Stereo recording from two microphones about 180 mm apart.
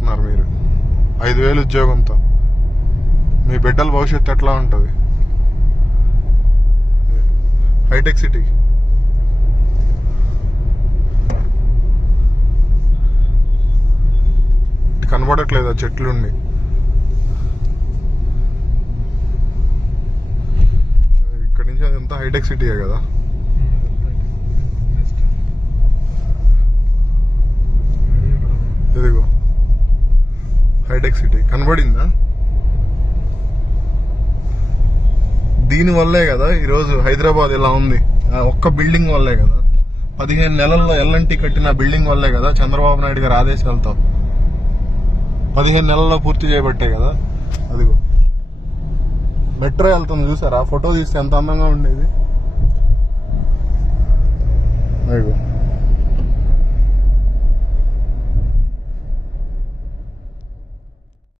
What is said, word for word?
మీరు ఐదు వేలు ఉద్యోగంతో మీ బిడ్డల భవిష్యత్తు ఎట్లా ఉంటుంది? హైటెక్ సిటీ కనబడట్లేదు ఆ చెట్లుండి. ఇక్కడి నుంచి అదంతా హైటెక్ సిటీయే కదా. ఇదిగో హైటెక్ సిటీ కనబడిందా? దీని వల్లే కదా ఈరోజు హైదరాబాద్ ఇలా ఉంది. ఒక్క బిల్డింగ్ వల్లే కదా, పదిహేను నెలల్లో ఎల్ఎన్టీ కట్టిన బిల్డింగ్ వల్లే కదా చంద్రబాబు నాయుడు గారి ఆదేశాలతో పదిహేను నెలల్లో పూర్తి చేయబట్టే కదా. అదిగో మెట్రో వెళ్తుంది చూసారా? ఫోటో తీస్తే ఎంత అందంగా ఉండేది. అదిగో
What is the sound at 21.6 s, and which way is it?
A man's voice, 15° right (ahead or behind).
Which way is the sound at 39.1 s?
35° right (ahead or behind).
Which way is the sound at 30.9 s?
15° right (ahead or behind).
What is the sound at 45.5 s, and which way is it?
A man's voice, 40° right (ahead or behind).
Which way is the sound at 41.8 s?
25° right (ahead or behind).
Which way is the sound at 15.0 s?
10° right (ahead or behind).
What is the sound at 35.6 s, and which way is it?
A man's voice, 15° right (ahead or behind).